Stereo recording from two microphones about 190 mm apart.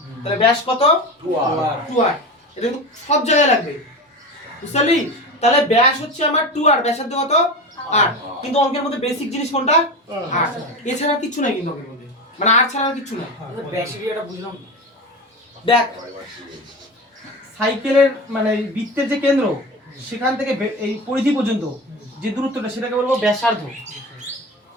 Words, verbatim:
তাহলে ব্যাস কত টু আর। এটা কিন্তু সব জায়গায় লাগবে, বুঝলি? তাহলে ব্যাস হচ্ছে আমার টু আর, ব্যাসার্ধ কত আট। কিন্তু অঙ্কের মধ্যে বেসিক জিনিস কোনটা আট, এছাড়া কিছু নাই কিন্তু অঙ্কের মধ্যে, মানে আট ছাড়া কিছু নাই। বেসিক এটা বুঝলাম। দেখ সাইকেলের মানে বৃত্তের যে কেন্দ্র সেখান থেকে এই পরিধি পর্যন্ত যে দূরত্বটা সেটাকে বলবো ব্যাসার্ধ।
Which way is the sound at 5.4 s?
35° left (ahead or behind).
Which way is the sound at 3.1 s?
35° left (ahead or behind).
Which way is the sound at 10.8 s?
40° left (ahead or behind).